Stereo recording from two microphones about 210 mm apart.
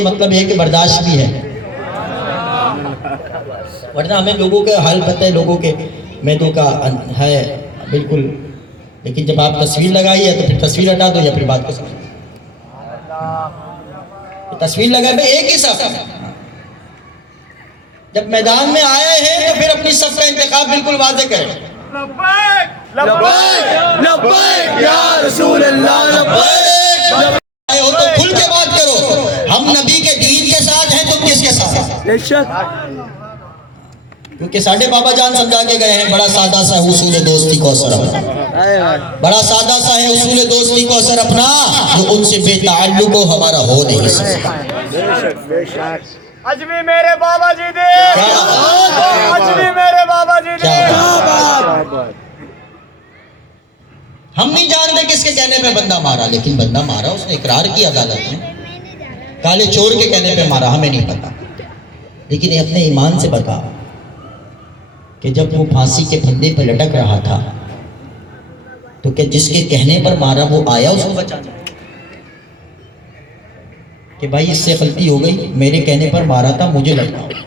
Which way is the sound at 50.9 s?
30° left (ahead or behind).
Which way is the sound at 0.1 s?
40° right (ahead or behind).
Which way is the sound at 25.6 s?
55° left (ahead or behind).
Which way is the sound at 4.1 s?
20° left (ahead or behind).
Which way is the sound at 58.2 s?
65° left (ahead or behind).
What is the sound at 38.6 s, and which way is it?
Music, 55° left (ahead or behind).